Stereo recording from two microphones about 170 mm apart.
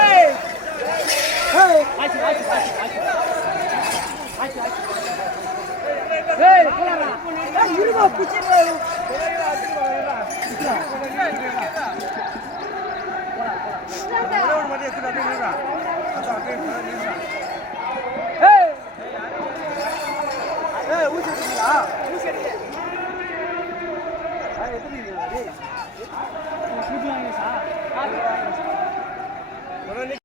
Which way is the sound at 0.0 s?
45° right (ahead or behind).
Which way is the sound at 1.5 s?
30° right (ahead or behind).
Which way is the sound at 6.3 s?
50° right (ahead or behind).